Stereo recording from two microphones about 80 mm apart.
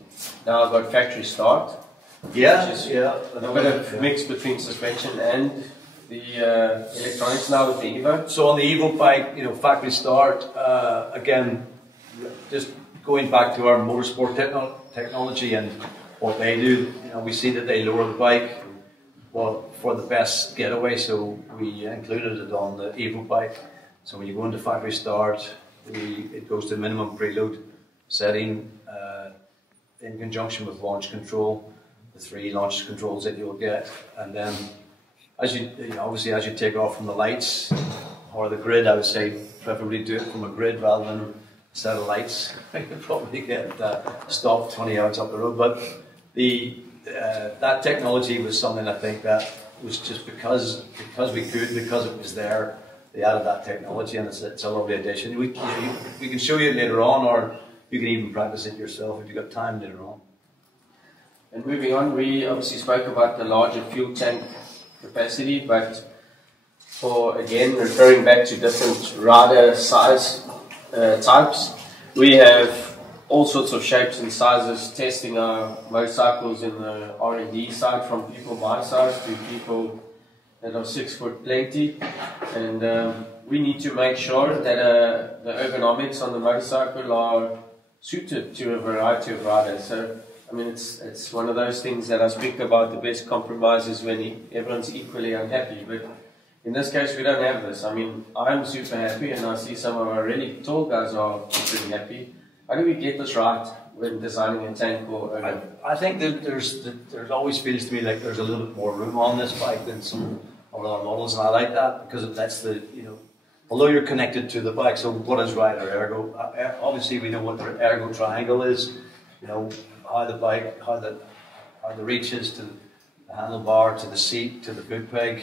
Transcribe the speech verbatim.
Now I've got factory start. Yeah, which is yeah. A bit of yeah. mix between suspension and the uh, electronics now with the Evo. So on the Evo bike, you know, factory start, uh, again, just going back to our motorsport techno technology and what they do, you know, we see that they lower the bike well, for the best getaway, so we included it on the Evo bike. So when you go into factory start, we, it goes to minimum preload setting uh, in conjunction with launch control, the three launch controls that you'll get, and then as you, you know, obviously as you take off from the lights or the grid, I would say preferably do it from a grid rather than a set of lights. You could probably get uh, stopped twenty yards up the road, but the uh, that technology was something I think that was just because because we could, because it was there, they added that technology, and it's, it's a lovely addition. We, you, we can show you later on, or you can even practice it yourself if you've got time later on. And moving on, we obviously spoke about the larger fuel tank capacity, but for, again, referring back to different rider size uh, types, we have all sorts of shapes and sizes, testing our motorcycles in the R and D side, from people my size to people that are six foot plenty, and um, we need to make sure that uh, the ergonomics on the motorcycle are suited to a variety of riders. So, I mean, it's it's one of those things that I speak about, the best compromise is when he, everyone's equally unhappy, but in this case we don't have this. I mean, I'm super happy, and I see some of our really tall guys are pretty happy. How do we get this right when designing a tank? Or I, I think that there's there's always feels to me like there's a little bit more room on this bike than some of our models, and I like that because that's the, you know, although you're connected to the bike, so what is rider ergo? Uh, obviously we know what the ergo triangle is, you know, how the bike, how the, how the reach is to the handlebar, to the seat, to the boot peg.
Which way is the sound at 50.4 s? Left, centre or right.
Centre.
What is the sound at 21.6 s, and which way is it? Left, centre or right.
A man's voice, centre.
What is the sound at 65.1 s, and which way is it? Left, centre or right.
Speech, centre.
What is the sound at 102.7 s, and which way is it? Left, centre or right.
A man's voice, centre.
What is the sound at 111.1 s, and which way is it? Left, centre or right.
Speech, centre.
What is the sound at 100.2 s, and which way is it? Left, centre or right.
A man's voice, centre.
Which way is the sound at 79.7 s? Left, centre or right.
Right.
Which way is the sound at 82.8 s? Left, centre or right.
Centre.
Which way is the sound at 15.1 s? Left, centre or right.
Centre.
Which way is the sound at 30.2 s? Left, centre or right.
Centre.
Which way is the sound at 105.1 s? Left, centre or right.
Centre.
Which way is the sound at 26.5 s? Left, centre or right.
Centre.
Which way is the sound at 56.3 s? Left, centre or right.
Centre.